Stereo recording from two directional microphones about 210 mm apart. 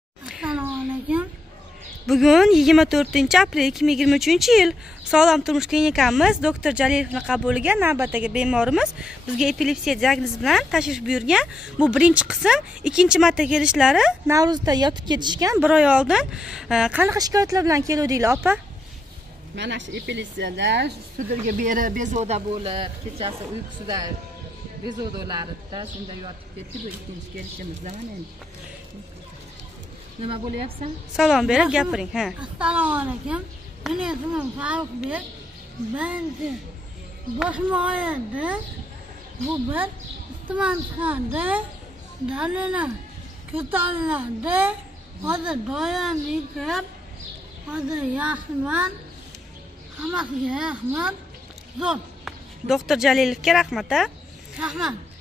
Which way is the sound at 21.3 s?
35° right (ahead or behind).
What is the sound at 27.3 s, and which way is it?
Speech, 35° right (ahead or behind).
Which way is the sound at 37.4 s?
5° right (ahead or behind).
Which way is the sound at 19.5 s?
60° right (ahead or behind).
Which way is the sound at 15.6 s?
5° right (ahead or behind).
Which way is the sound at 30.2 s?
30° right (ahead or behind).